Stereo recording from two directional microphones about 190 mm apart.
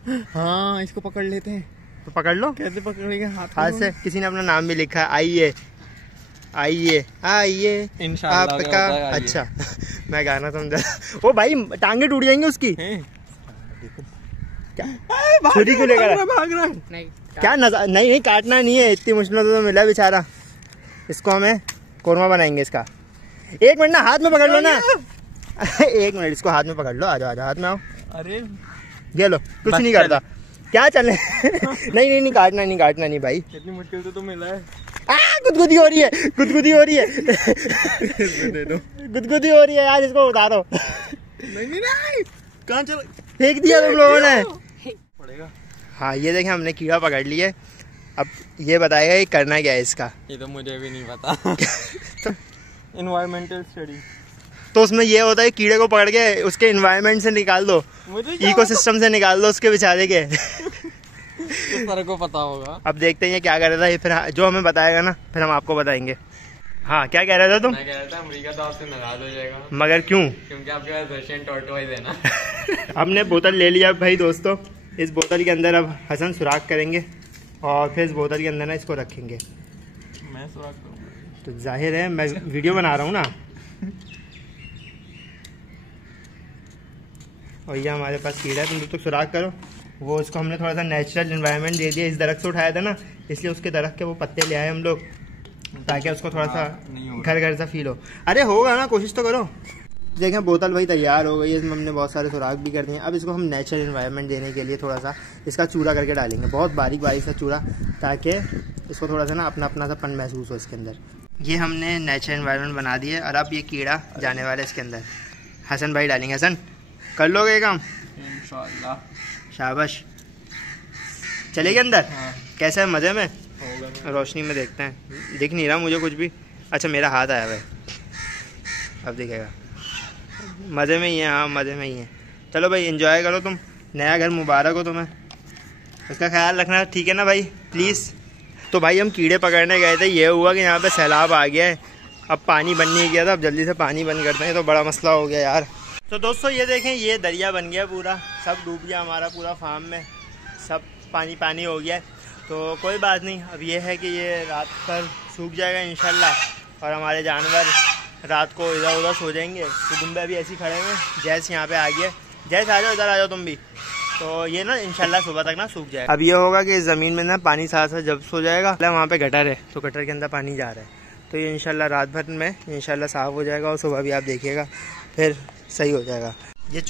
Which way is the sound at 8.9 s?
25° right (ahead or behind).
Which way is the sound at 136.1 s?
Centre (ahead or behind).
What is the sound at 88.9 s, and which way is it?
Speech, 10° right (ahead or behind).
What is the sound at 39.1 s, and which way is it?
Speech, 20° right (ahead or behind).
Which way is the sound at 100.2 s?
20° right (ahead or behind).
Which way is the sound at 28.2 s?
40° right (ahead or behind).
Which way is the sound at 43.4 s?
15° right (ahead or behind).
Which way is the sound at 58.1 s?
10° right (ahead or behind).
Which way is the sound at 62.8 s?
10° left (ahead or behind).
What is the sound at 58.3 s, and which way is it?
Speech, centre (ahead or behind).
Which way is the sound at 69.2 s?
5° left (ahead or behind).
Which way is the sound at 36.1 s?
5° right (ahead or behind).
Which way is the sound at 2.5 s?
40° right (ahead or behind).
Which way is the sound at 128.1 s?
55° left (ahead or behind).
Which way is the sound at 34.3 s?
25° right (ahead or behind).